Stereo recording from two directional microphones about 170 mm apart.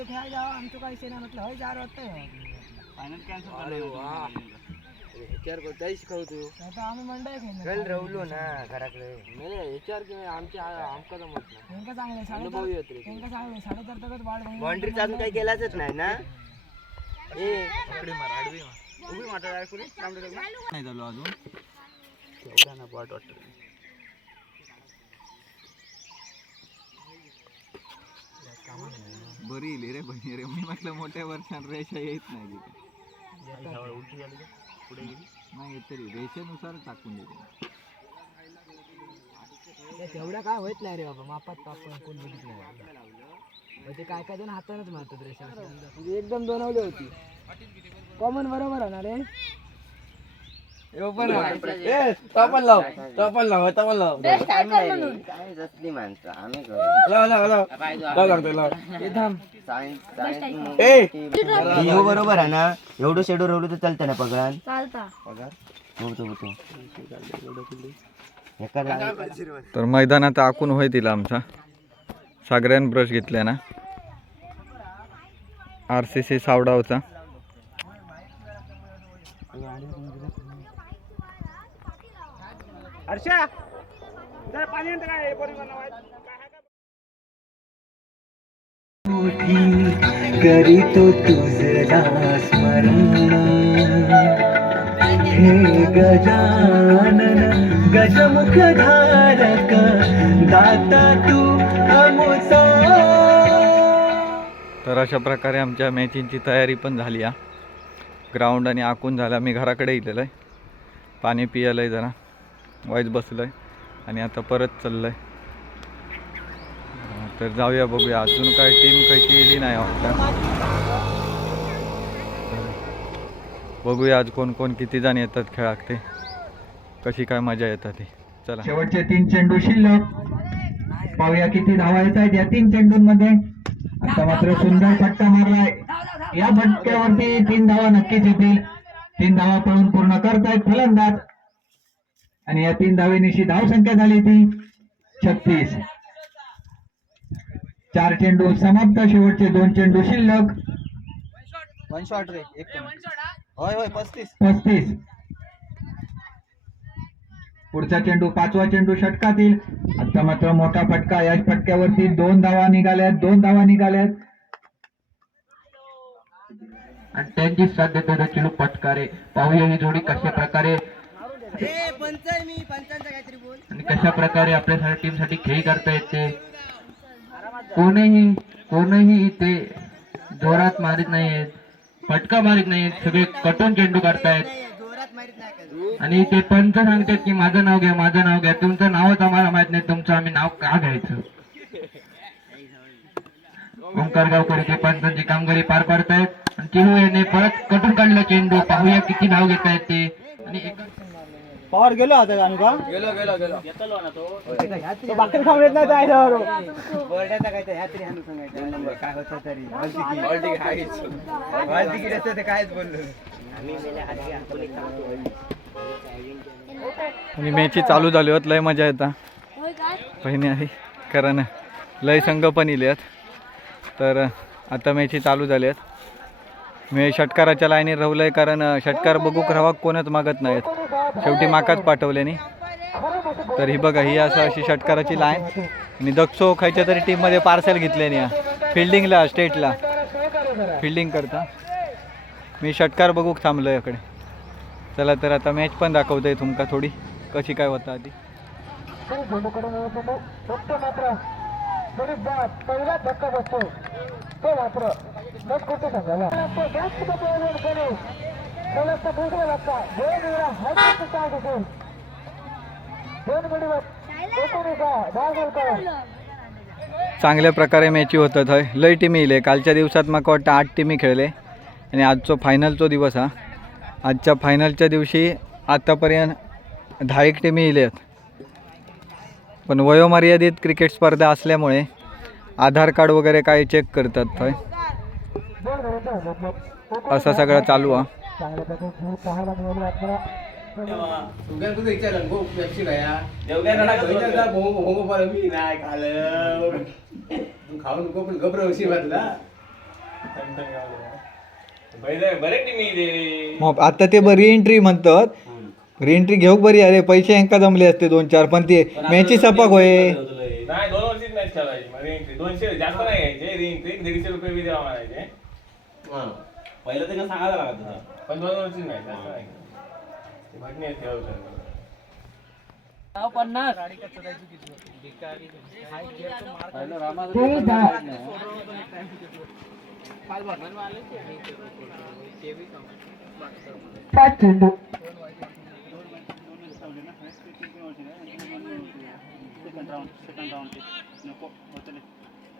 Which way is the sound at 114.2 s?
10° right (ahead or behind).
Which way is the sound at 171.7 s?
60° right (ahead or behind).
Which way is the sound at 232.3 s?
90° right.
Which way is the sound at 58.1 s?
40° left (ahead or behind).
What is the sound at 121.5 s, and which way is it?
Vehicle, 20° right (ahead or behind).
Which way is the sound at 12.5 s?
15° right (ahead or behind).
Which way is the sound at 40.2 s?
45° right (ahead or behind).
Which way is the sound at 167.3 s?
25° right (ahead or behind).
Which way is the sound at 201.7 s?
55° left (ahead or behind).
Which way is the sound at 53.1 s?
35° left (ahead or behind).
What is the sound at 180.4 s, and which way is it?
Speech, 25° right (ahead or behind).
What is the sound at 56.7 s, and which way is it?
Speech, 20° right (ahead or behind).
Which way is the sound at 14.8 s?
15° left (ahead or behind).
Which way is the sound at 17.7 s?
Centre (ahead or behind).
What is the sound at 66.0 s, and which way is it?
Speech, 25° right (ahead or behind).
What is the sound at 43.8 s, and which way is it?
Speech, 35° right (ahead or behind).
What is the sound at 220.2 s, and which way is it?
A man's voice, 10° right (ahead or behind).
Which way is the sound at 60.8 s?
45° left (ahead or behind).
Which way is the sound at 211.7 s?
75° right (ahead or behind).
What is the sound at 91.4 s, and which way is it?
Music, 70° right (ahead or behind).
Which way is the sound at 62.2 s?
20° right (ahead or behind).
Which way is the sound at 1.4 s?
40° right (ahead or behind).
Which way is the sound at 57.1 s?
30° left (ahead or behind).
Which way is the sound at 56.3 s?
Centre (ahead or behind).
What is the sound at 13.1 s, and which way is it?
Speech, 40° right (ahead or behind).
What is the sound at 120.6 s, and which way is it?
Vehicle, centre (ahead or behind).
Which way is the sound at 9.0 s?
10° right (ahead or behind).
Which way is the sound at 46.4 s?
30° right (ahead or behind).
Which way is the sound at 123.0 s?
50° right (ahead or behind).